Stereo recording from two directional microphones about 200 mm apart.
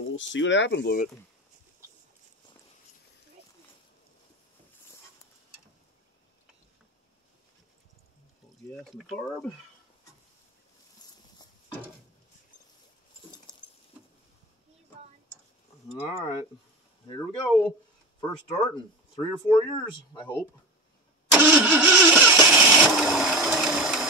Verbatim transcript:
We'll see what happens with it. Gas in the carb. He's on. All right, here we go. First start in three or four years, I hope.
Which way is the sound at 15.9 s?
25° left (ahead or behind).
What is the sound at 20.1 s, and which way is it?
Speech, 20° left (ahead or behind).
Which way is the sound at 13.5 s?
20° left (ahead or behind).